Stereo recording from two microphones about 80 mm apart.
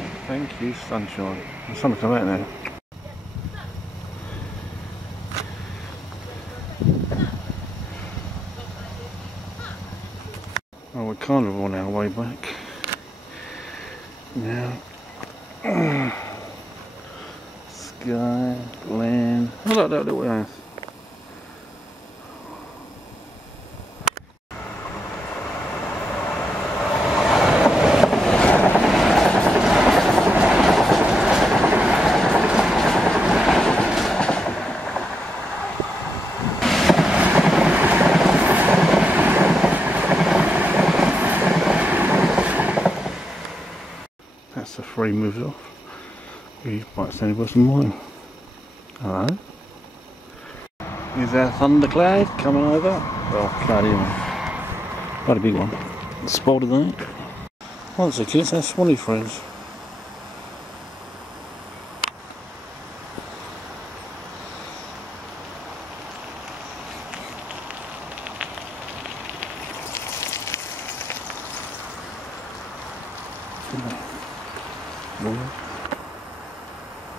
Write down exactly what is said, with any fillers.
Thank you, sunshine. The sun will come out now. Well, we're kind of on our way back now. Sky, land. Oh, look, look, look, look. That's the free moves off. He might send us some more. Alright. Here's our thundercloud coming over. Well, cloud anyway. Quite a big one. Spotted that. Once again, it's our Swanee friends.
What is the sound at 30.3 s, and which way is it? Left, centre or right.
Train, centre.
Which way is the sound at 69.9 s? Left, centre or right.
Left.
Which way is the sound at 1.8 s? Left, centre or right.
Centre.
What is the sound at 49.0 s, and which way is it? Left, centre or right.
Speech, centre.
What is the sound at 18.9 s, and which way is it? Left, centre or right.
Speech, centre.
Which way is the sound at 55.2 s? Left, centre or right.
Left.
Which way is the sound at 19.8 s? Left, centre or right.
Centre.